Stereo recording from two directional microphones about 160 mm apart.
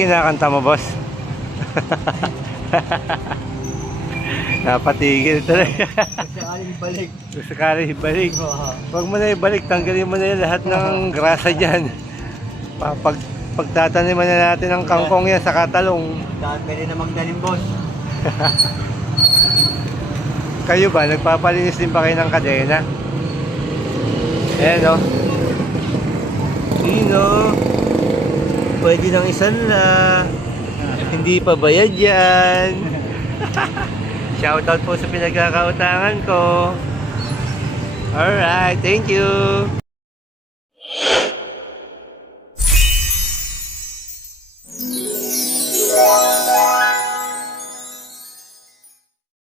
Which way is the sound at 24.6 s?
10° left (ahead or behind).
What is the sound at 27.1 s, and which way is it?
Speech, 15° left (ahead or behind).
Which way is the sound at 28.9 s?
20° left (ahead or behind).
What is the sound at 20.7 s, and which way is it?
Speech, 15° left (ahead or behind).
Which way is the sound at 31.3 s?
30° left (ahead or behind).